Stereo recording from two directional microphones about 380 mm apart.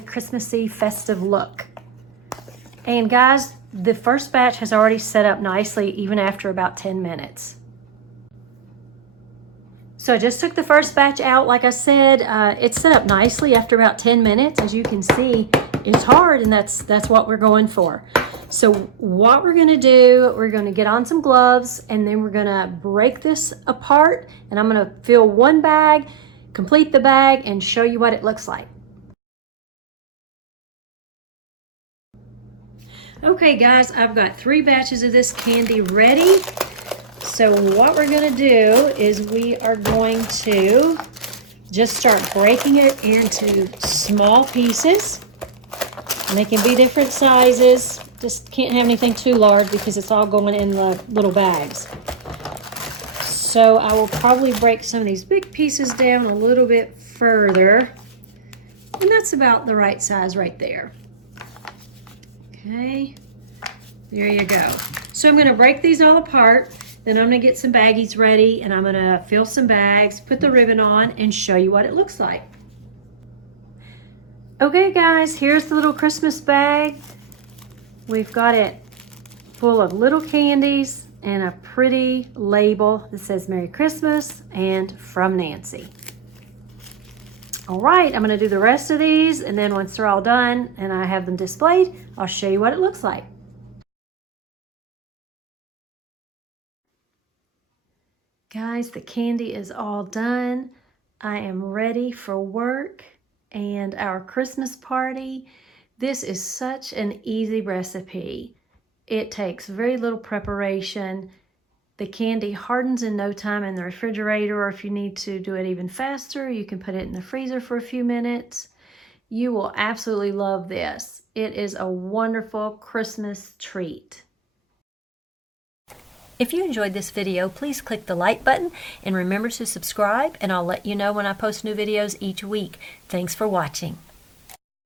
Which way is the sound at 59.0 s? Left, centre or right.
Right.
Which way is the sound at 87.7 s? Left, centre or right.
Centre.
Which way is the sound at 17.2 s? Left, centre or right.
Centre.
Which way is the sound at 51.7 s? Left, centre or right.
Centre.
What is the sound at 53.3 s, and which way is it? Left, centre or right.
Speech, centre.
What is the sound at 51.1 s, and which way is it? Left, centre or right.
Speech, centre.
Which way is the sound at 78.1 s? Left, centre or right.
Centre.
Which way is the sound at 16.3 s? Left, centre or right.
Centre.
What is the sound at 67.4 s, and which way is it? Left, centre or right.
A woman's voice, right.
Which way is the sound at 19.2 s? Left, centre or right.
Centre.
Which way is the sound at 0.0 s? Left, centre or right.
Centre.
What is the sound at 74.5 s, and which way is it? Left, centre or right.
Speech, centre.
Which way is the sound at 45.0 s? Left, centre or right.
Centre.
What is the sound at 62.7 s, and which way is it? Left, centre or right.
Speech, right.